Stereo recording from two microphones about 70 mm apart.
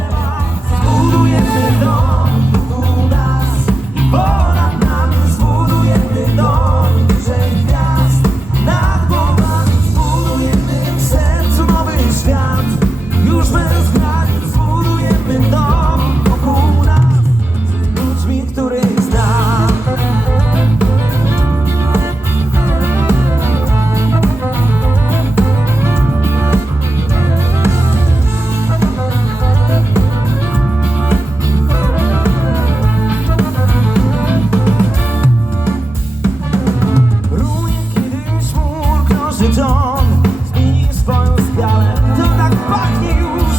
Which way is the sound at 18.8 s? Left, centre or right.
Right.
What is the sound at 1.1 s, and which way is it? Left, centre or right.
Music, centre.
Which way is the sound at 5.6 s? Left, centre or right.
Right.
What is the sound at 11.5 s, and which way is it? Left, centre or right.
Music, right.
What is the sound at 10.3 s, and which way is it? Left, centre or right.
Music, right.